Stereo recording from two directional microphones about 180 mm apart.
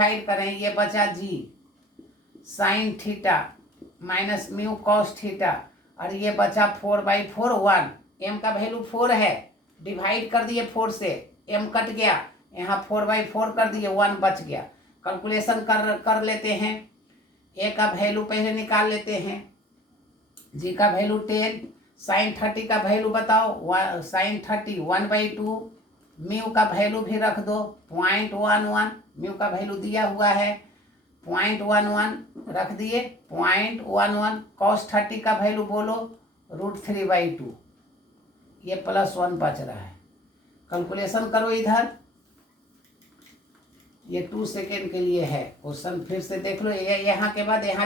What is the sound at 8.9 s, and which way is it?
A woman's voice, 25° left (ahead or behind).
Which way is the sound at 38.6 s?
15° left (ahead or behind).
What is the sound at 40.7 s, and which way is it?
Speech, 20° left (ahead or behind).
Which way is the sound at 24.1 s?
15° left (ahead or behind).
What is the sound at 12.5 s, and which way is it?
Speech, 15° left (ahead or behind).